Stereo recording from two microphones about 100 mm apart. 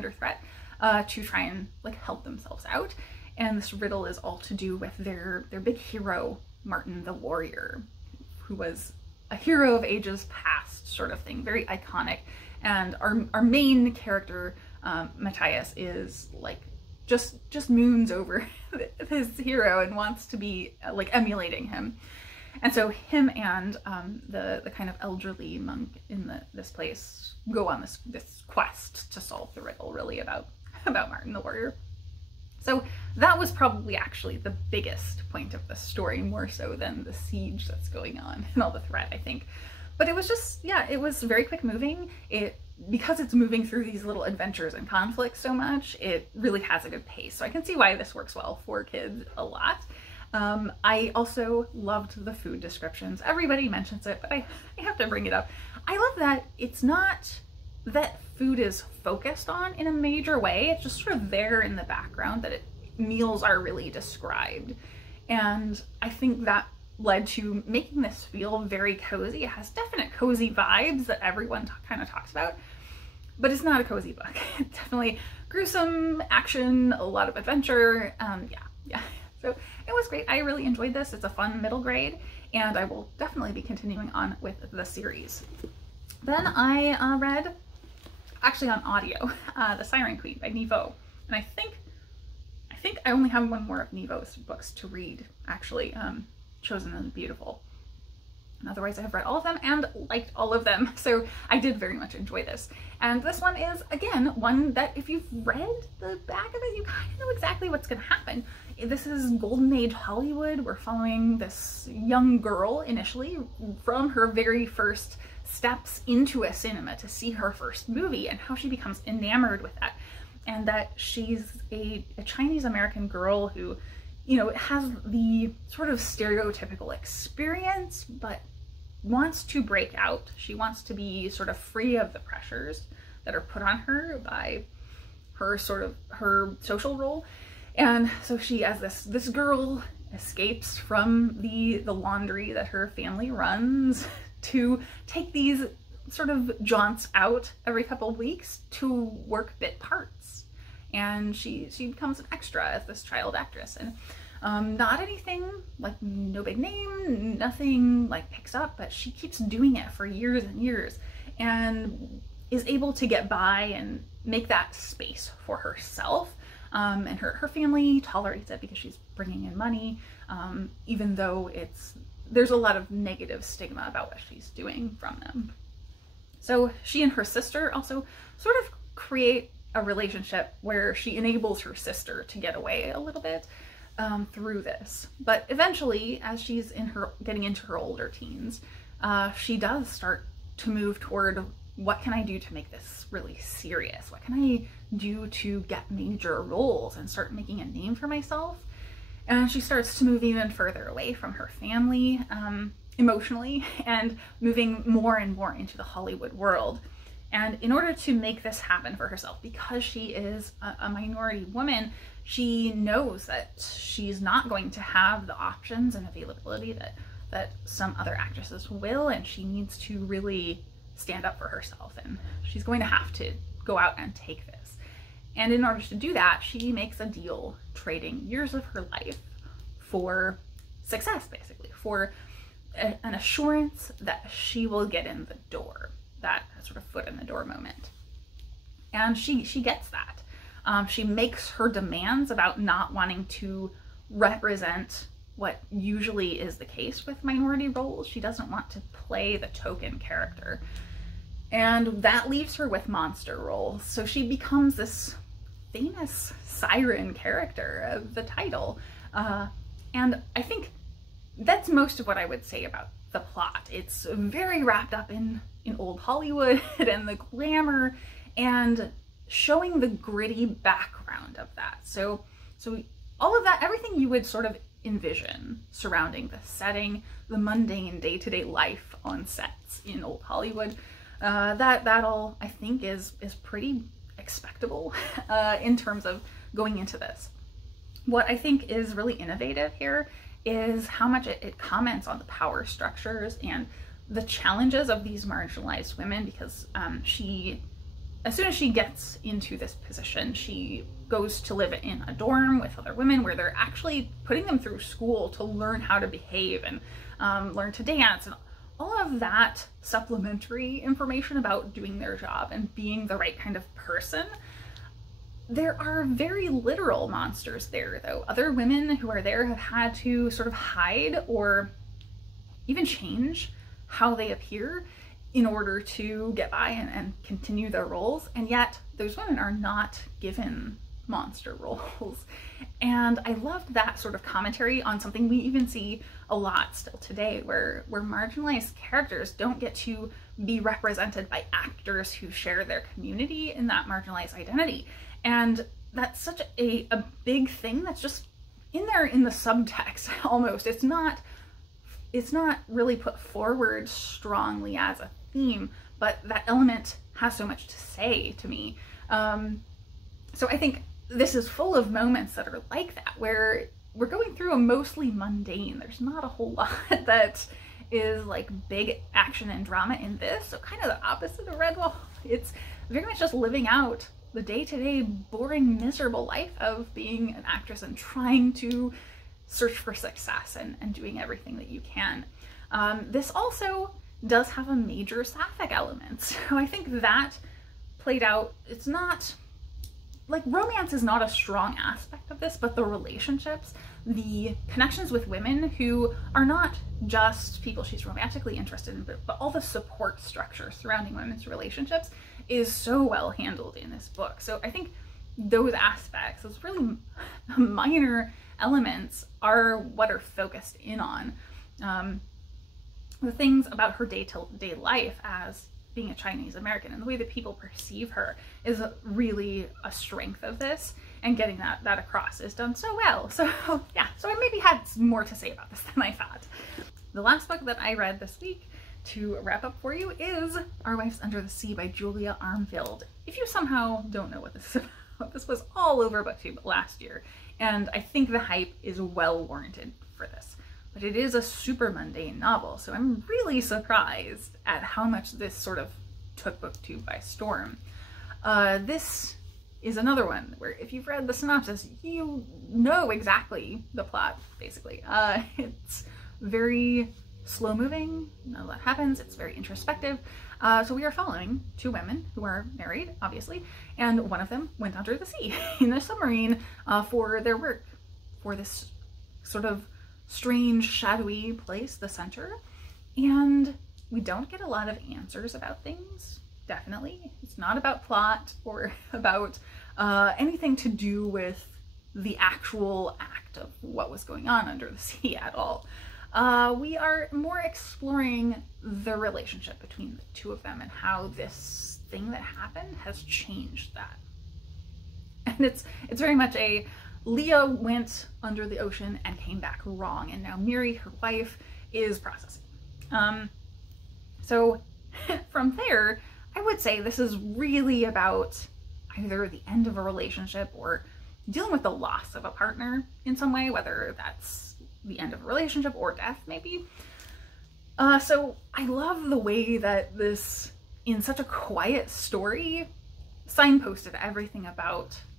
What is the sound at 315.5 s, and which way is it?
Speech, 20° left (ahead or behind).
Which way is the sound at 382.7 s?
20° left (ahead or behind).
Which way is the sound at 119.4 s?
15° left (ahead or behind).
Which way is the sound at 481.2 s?
15° left (ahead or behind).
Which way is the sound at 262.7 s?
15° left (ahead or behind).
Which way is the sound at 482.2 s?
20° left (ahead or behind).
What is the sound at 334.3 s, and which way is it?
Speech, 20° left (ahead or behind).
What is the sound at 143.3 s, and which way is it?
A woman's voice, 20° left (ahead or behind).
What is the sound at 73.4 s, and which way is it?
A woman's voice, 20° left (ahead or behind).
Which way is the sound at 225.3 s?
20° left (ahead or behind).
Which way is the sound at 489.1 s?
20° left (ahead or behind).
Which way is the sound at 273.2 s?
25° left (ahead or behind).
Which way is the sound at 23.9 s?
15° left (ahead or behind).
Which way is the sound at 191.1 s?
20° left (ahead or behind).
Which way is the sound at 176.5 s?
20° left (ahead or behind).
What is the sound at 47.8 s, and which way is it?
Speech, 20° left (ahead or behind).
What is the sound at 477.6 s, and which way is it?
A woman's voice, 20° left (ahead or behind).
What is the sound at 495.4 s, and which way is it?
A woman's voice, 20° left (ahead or behind).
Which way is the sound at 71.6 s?
15° left (ahead or behind).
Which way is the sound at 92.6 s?
25° left (ahead or behind).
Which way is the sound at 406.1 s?
20° left (ahead or behind).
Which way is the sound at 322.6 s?
20° left (ahead or behind).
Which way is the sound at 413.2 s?
20° left (ahead or behind).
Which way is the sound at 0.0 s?
20° left (ahead or behind).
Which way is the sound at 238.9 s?
25° left (ahead or behind).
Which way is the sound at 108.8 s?
30° left (ahead or behind).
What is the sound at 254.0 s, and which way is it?
A woman's voice, 30° left (ahead or behind).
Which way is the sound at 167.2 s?
20° left (ahead or behind).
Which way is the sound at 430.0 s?
25° left (ahead or behind).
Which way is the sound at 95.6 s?
25° left (ahead or behind).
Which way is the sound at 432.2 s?
30° left (ahead or behind).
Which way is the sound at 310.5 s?
20° left (ahead or behind).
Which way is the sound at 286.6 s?
25° left (ahead or behind).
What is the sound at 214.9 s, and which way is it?
Speech, 20° left (ahead or behind).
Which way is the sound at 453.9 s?
20° left (ahead or behind).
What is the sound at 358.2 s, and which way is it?
A woman's voice, 25° left (ahead or behind).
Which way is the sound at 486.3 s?
15° left (ahead or behind).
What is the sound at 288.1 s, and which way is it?
A woman's voice, 20° left (ahead or behind).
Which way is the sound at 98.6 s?
25° left (ahead or behind).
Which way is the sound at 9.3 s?
25° left (ahead or behind).